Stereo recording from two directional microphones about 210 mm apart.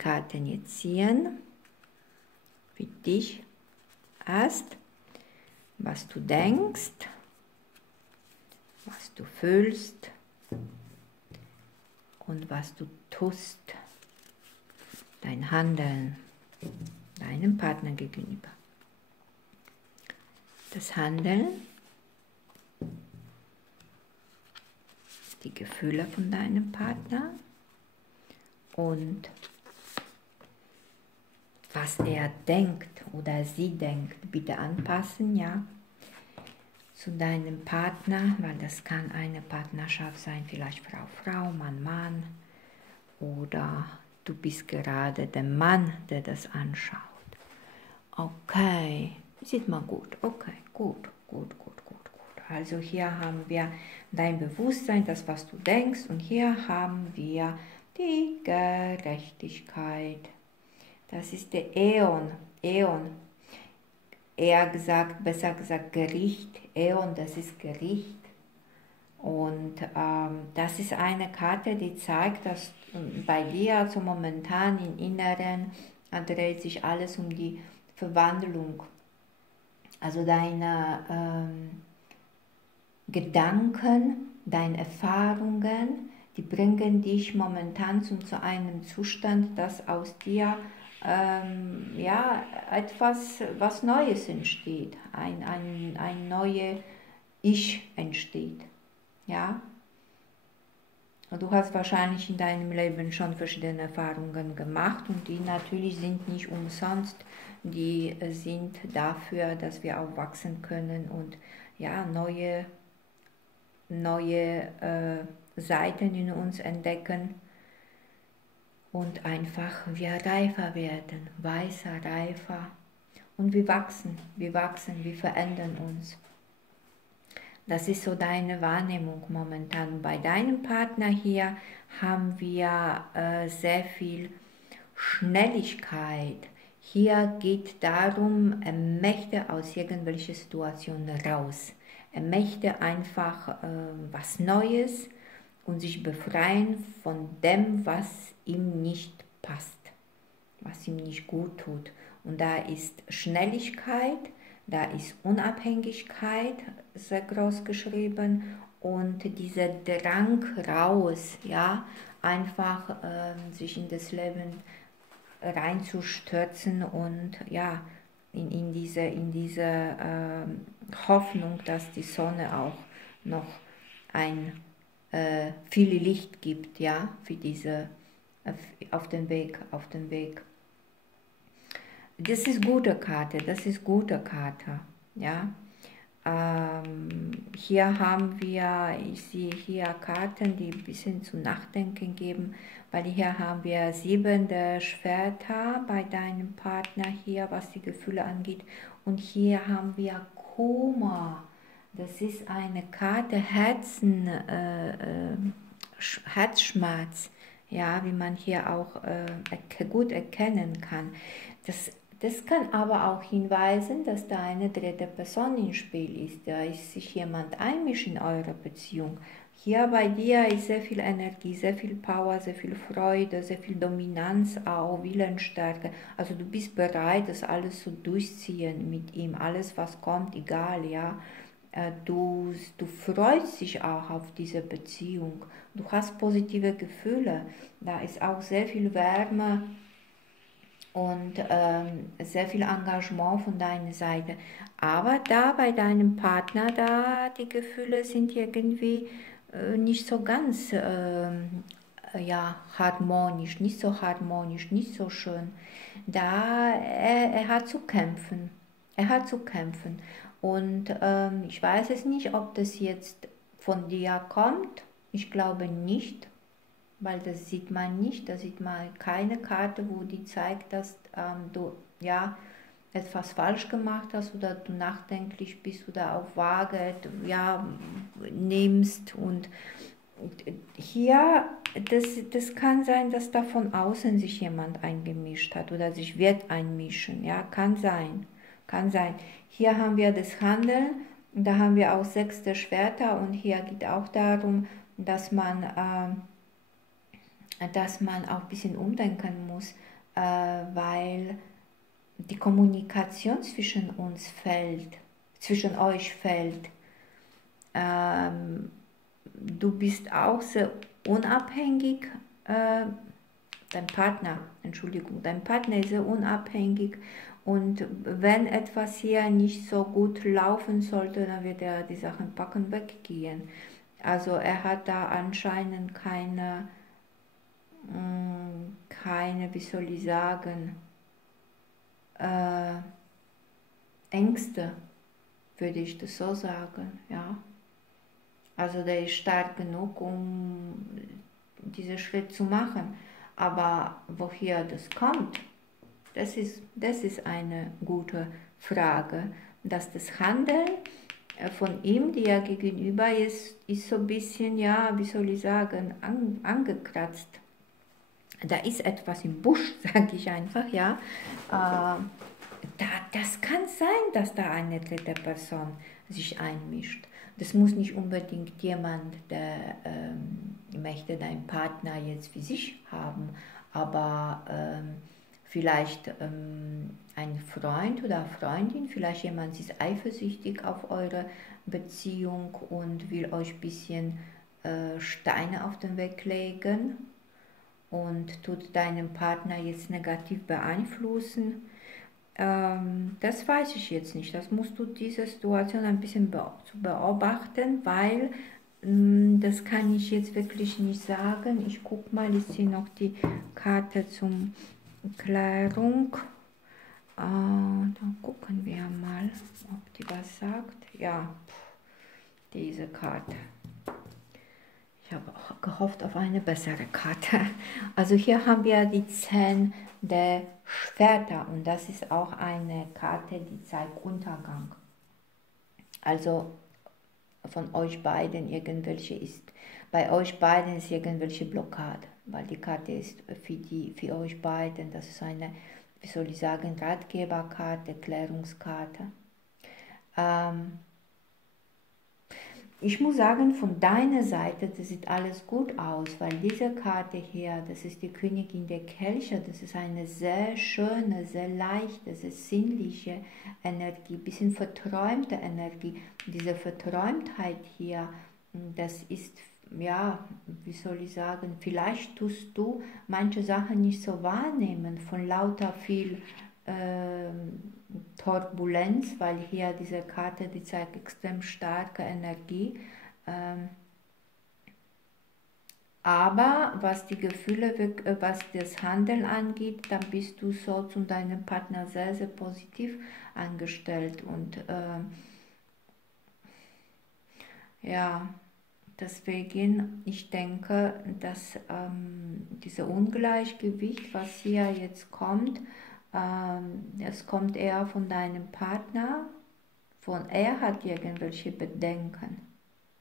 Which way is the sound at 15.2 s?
45° left (ahead or behind).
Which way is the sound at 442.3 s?
40° left (ahead or behind).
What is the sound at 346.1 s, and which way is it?
A woman's voice, 40° left (ahead or behind).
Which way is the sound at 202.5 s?
45° left (ahead or behind).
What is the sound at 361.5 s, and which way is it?
Speech, 25° left (ahead or behind).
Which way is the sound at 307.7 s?
45° left (ahead or behind).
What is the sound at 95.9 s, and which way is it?
A woman's voice, 40° left (ahead or behind).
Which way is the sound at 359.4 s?
40° left (ahead or behind).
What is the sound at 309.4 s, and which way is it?
Speech, 45° left (ahead or behind).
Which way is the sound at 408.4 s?
45° left (ahead or behind).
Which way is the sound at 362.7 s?
40° left (ahead or behind).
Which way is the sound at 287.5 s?
45° left (ahead or behind).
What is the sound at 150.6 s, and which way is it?
A woman's voice, 40° left (ahead or behind).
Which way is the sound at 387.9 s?
45° left (ahead or behind).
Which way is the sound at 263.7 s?
45° left (ahead or behind).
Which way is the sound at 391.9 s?
40° left (ahead or behind).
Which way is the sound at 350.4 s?
5° right (ahead or behind).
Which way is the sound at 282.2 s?
45° left (ahead or behind).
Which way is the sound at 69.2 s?
45° left (ahead or behind).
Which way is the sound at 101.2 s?
40° left (ahead or behind).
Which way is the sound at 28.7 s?
45° left (ahead or behind).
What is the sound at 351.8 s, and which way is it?
A woman's voice, 45° left (ahead or behind).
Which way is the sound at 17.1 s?
45° left (ahead or behind).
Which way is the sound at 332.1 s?
45° left (ahead or behind).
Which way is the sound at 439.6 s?
40° left (ahead or behind).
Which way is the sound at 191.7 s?
45° left (ahead or behind).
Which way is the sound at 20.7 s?
45° left (ahead or behind).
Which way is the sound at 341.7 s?
45° left (ahead or behind).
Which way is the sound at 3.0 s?
40° left (ahead or behind).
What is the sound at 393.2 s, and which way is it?
Speech, 40° left (ahead or behind).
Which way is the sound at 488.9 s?
40° left (ahead or behind).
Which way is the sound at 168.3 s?
45° left (ahead or behind).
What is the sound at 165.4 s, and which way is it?
A woman's voice, 45° left (ahead or behind).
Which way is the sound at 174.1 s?
45° left (ahead or behind).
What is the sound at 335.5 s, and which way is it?
A woman's voice, 45° left (ahead or behind).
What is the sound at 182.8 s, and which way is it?
Speech, 45° left (ahead or behind).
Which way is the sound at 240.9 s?
40° left (ahead or behind).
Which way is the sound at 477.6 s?
40° left (ahead or behind).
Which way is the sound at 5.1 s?
40° left (ahead or behind).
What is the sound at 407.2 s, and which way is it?
Humming, 40° left (ahead or behind).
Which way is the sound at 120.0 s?
40° left (ahead or behind).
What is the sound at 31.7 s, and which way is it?
Speech, 45° left (ahead or behind).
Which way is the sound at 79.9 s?
40° left (ahead or behind).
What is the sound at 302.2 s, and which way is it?
Speech, 40° left (ahead or behind).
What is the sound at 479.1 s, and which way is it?
Speech, 40° left (ahead or behind).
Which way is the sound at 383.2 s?
45° left (ahead or behind).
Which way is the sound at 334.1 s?
40° left (ahead or behind).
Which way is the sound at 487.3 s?
40° left (ahead or behind).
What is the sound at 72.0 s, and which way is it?
A woman's voice, 45° left (ahead or behind).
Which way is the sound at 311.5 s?
45° left (ahead or behind).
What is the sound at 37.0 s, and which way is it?
Speech, 45° left (ahead or behind).